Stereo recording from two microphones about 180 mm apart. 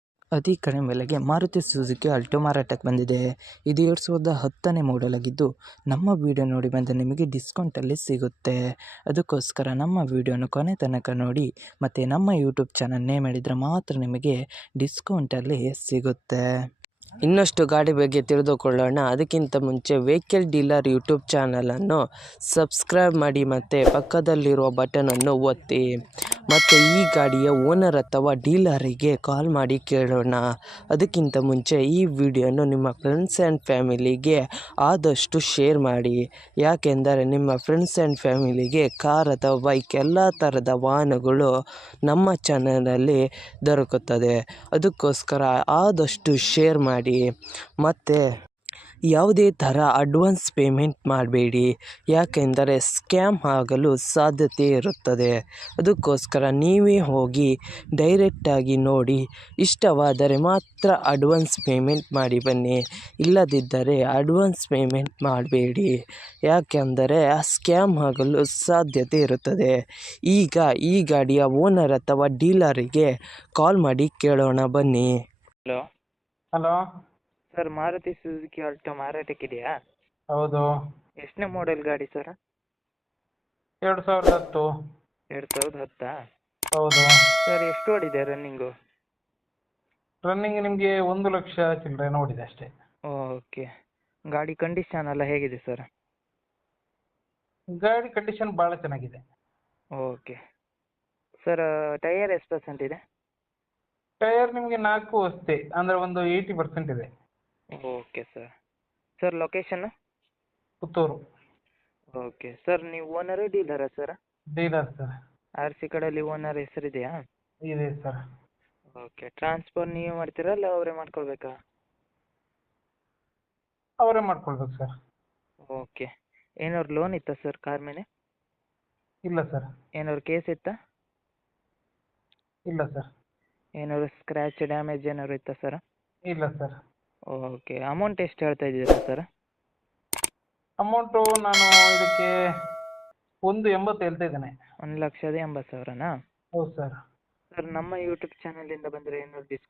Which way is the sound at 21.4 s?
Centre (ahead or behind).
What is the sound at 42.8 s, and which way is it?
Speech, 5° right (ahead or behind).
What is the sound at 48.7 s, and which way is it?
Speech, 10° right (ahead or behind).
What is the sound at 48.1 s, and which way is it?
Speech, 20° right (ahead or behind).